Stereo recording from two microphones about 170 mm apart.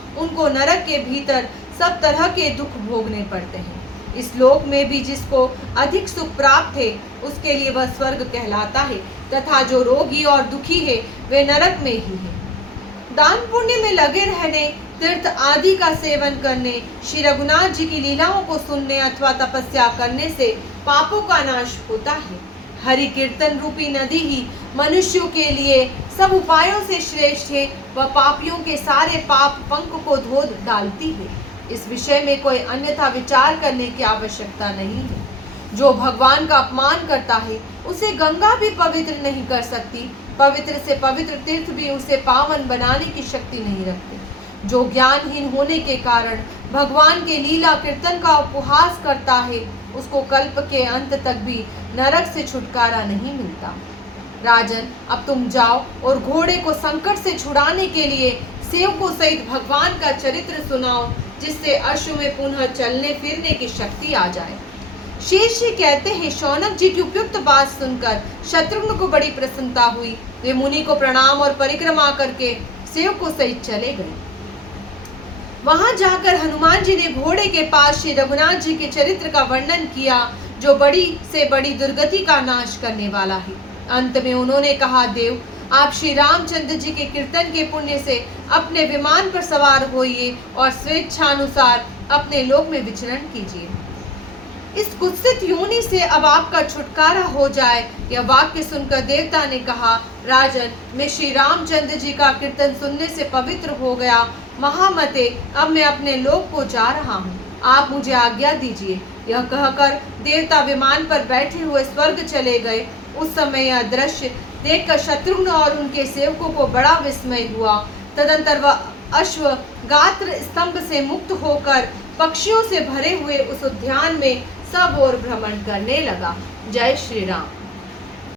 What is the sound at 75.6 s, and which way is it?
A woman's voice, 25° left (ahead or behind).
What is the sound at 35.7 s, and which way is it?
A woman's voice, 15° left (ahead or behind).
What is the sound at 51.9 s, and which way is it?
A woman's voice, 20° left (ahead or behind).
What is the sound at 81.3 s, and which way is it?
A woman's voice, 20° left (ahead or behind).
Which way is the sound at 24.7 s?
20° left (ahead or behind).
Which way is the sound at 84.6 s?
25° left (ahead or behind).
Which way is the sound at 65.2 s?
20° left (ahead or behind).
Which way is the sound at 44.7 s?
20° left (ahead or behind).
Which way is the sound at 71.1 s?
25° left (ahead or behind).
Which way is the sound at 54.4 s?
20° left (ahead or behind).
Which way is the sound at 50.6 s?
20° left (ahead or behind).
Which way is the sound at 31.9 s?
15° left (ahead or behind).